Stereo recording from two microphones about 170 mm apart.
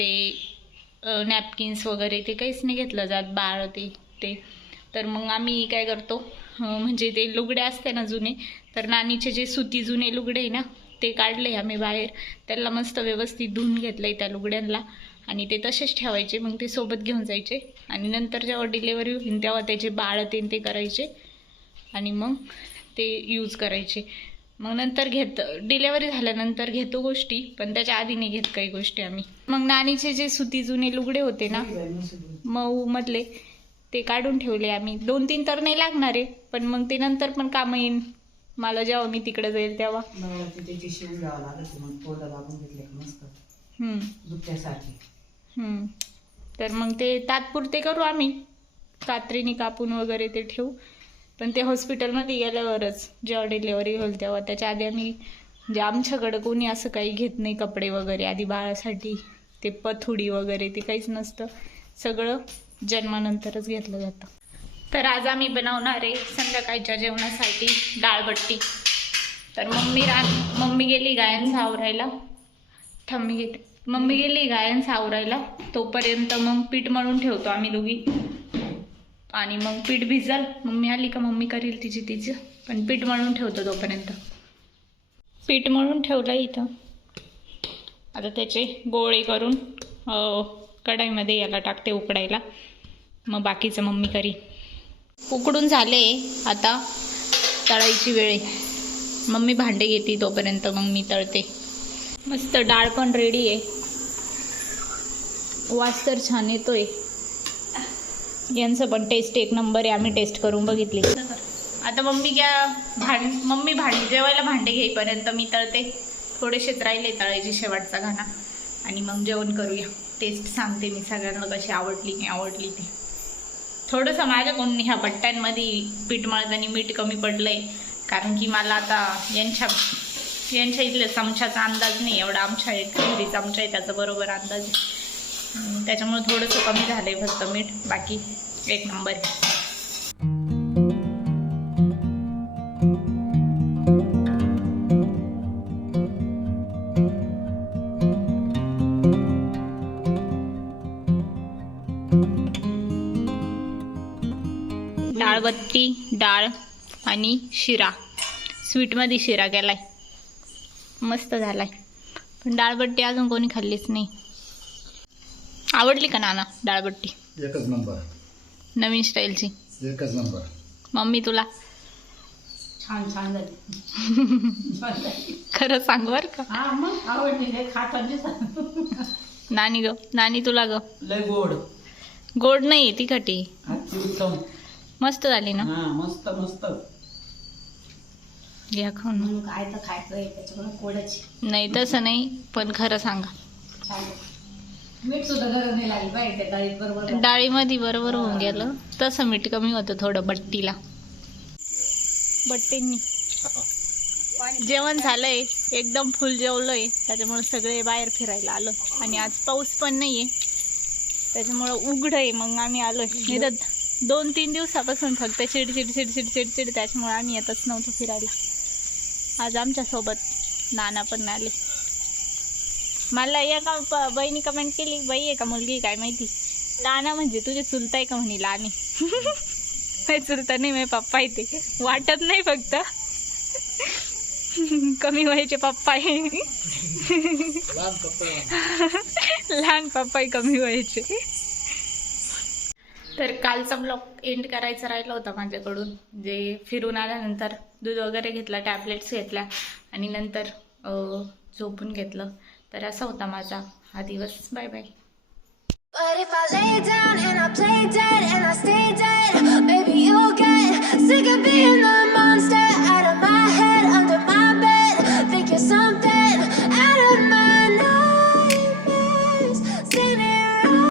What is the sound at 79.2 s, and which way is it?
A woman's voice, 15° right (ahead or behind).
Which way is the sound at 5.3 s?
25° right (ahead or behind).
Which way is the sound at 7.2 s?
20° right (ahead or behind).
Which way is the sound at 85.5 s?
5° right (ahead or behind).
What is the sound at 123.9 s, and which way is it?
A woman's voice, 10° right (ahead or behind).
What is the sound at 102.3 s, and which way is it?
A woman's voice, 15° right (ahead or behind).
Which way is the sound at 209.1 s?
5° left (ahead or behind).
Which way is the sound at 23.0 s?
15° right (ahead or behind).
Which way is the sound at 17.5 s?
20° right (ahead or behind).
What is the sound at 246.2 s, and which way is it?
A woman's voice, 15° right (ahead or behind).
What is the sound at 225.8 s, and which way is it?
Speech, centre (ahead or behind).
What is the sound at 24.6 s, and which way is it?
A woman's voice, 20° right (ahead or behind).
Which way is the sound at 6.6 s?
5° left (ahead or behind).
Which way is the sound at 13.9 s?
20° right (ahead or behind).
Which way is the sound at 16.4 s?
Centre (ahead or behind).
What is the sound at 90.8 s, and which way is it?
A woman's voice, 5° right (ahead or behind).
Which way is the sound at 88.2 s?
5° right (ahead or behind).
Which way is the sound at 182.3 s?
Centre (ahead or behind).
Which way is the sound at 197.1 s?
5° left (ahead or behind).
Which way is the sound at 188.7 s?
Centre (ahead or behind).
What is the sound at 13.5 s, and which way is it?
A woman's voice, centre (ahead or behind).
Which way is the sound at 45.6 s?
10° right (ahead or behind).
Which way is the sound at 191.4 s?
Centre (ahead or behind).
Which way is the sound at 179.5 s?
5° right (ahead or behind).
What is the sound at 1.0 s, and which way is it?
A woman's voice, 20° right (ahead or behind).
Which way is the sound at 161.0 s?
10° right (ahead or behind).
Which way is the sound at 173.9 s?
Centre (ahead or behind).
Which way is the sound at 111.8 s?
10° right (ahead or behind).